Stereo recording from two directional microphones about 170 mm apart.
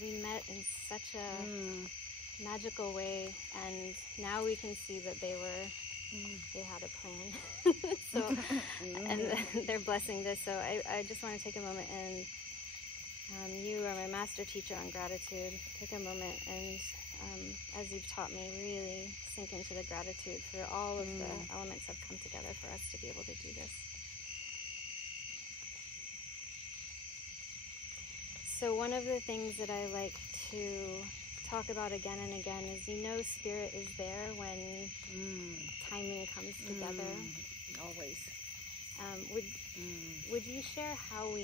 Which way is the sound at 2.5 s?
10° left (ahead or behind).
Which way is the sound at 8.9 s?
10° left (ahead or behind).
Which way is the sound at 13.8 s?
10° left (ahead or behind).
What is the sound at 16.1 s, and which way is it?
Speech, 30° left (ahead or behind).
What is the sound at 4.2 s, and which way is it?
Speech, 10° left (ahead or behind).